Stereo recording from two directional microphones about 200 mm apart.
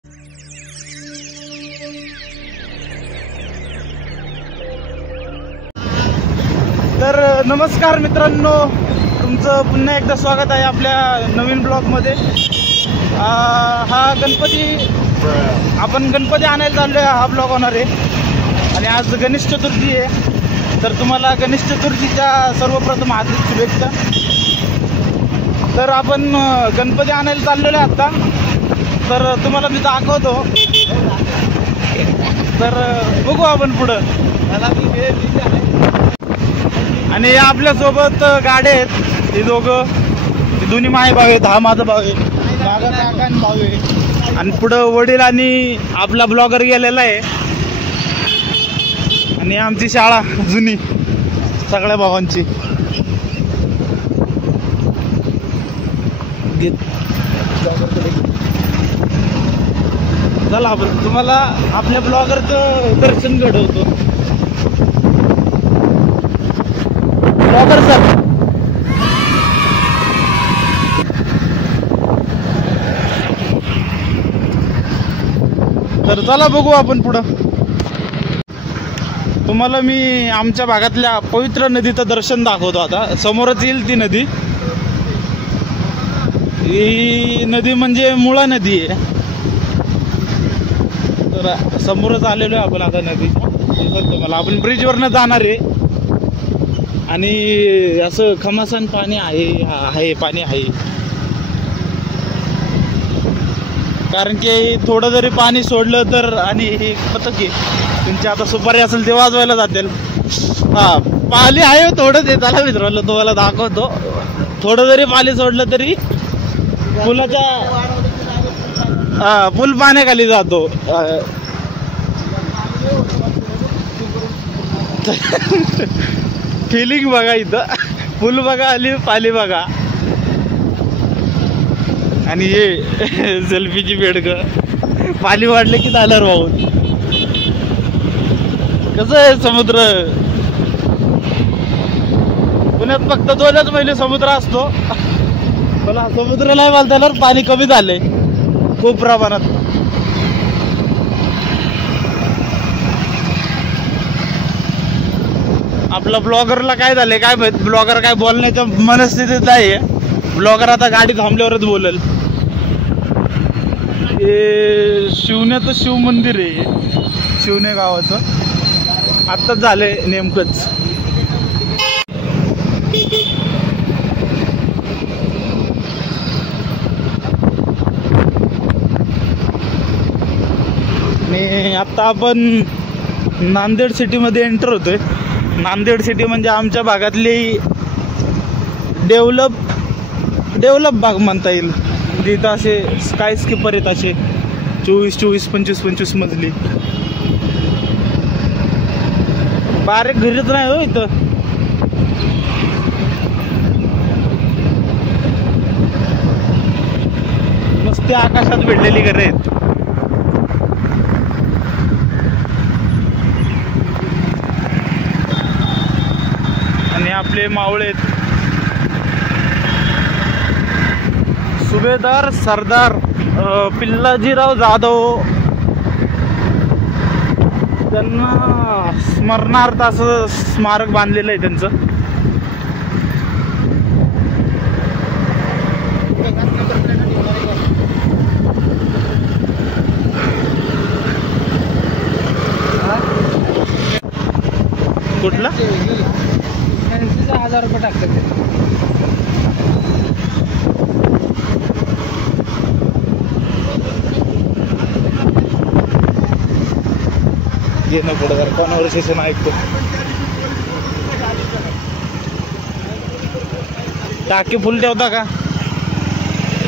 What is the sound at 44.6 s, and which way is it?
A man's voice, 10° left (ahead or behind).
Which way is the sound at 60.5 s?
30° left (ahead or behind).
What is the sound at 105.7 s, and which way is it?
Speech, 35° left (ahead or behind).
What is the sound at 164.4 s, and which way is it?
Speech, 5° left (ahead or behind).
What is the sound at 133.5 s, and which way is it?
Speech, 5° right (ahead or behind).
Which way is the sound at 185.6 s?
5° left (ahead or behind).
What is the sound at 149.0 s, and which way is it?
Speech, 15° left (ahead or behind).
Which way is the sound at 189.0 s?
20° left (ahead or behind).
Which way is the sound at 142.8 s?
5° right (ahead or behind).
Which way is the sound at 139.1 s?
15° left (ahead or behind).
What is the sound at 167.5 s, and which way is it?
Speech, 20° right (ahead or behind).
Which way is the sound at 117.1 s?
30° left (ahead or behind).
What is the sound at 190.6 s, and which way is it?
Speech, 25° left (ahead or behind).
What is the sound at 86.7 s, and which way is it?
Speech, 30° left (ahead or behind).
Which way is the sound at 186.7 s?
10° left (ahead or behind).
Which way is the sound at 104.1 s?
25° left (ahead or behind).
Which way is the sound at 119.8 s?
20° left (ahead or behind).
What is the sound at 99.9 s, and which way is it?
Speech, 35° left (ahead or behind).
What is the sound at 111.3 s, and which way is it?
A man's voice, 20° left (ahead or behind).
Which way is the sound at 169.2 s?
10° left (ahead or behind).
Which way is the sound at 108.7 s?
25° left (ahead or behind).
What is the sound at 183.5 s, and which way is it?
Speech, 25° left (ahead or behind).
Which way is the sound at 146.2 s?
50° left (ahead or behind).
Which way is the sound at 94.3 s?
25° left (ahead or behind).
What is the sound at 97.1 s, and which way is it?
Speech, 40° left (ahead or behind).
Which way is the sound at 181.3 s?
15° left (ahead or behind).